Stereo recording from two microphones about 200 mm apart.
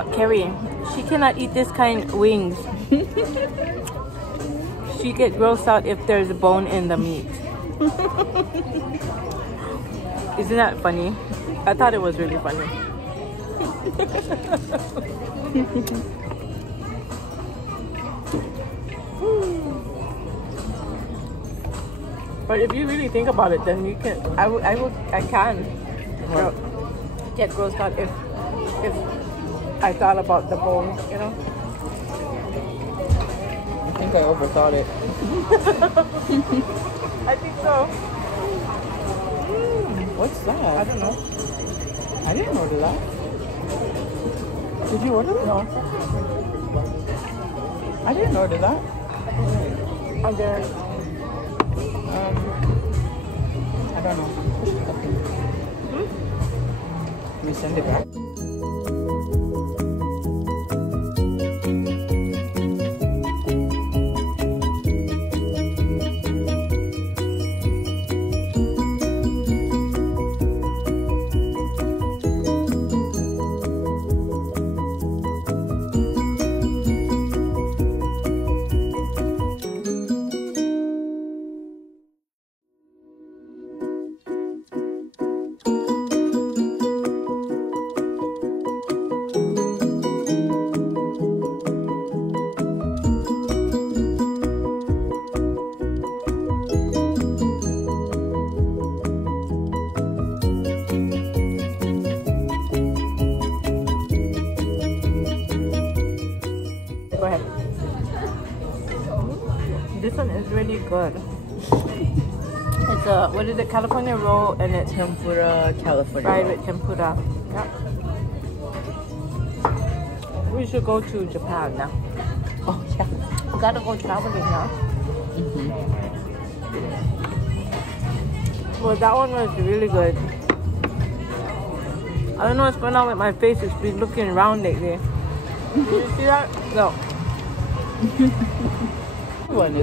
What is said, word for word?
Carrie, she cannot eat this kind of wings. She get grossed out if there's a bone in the meat. Isn't that funny? I thought it was really funny. But if you really think about it, then you can. I would. I would. I can well, get grossed out if if I thought about the bone. You know. I think I overthought it. I think so. Mm, what's that? I don't know. I didn't order that. Did you order it? No. I didn't order that. I'm there. Um, I don't know. Hmm? Let me send it back. Go ahead. This one is really good. It's a, what is it, California roll, and it's tempura, California fried roll. With tempura. Yep. We should go to Japan now. Oh yeah. We gotta go traveling now. Mm-hmm. Well, that one was really good. I don't know what's going on with my face. It's been looking around lately. Did you see that? No. One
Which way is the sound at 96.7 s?
Centre (ahead or behind).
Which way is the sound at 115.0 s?
35° left (ahead or behind).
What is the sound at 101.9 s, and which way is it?
Music, centre (ahead or behind).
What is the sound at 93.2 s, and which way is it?
Music, centre (ahead or behind).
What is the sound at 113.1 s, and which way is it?
Speech, 10° right (ahead or behind).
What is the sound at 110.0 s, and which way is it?
Music, 10° right (ahead or behind).